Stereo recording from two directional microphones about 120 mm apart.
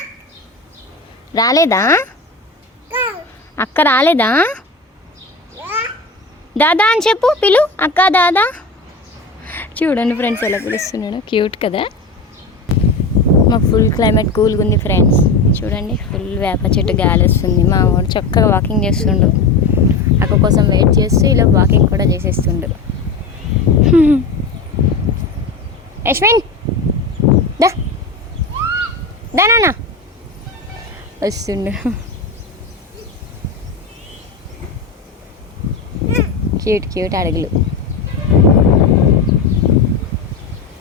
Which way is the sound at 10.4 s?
20° left (ahead or behind).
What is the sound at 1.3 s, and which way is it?
Speech, 30° left (ahead or behind).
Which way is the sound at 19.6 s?
15° right (ahead or behind).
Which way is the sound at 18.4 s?
20° left (ahead or behind).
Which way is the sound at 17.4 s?
30° left (ahead or behind).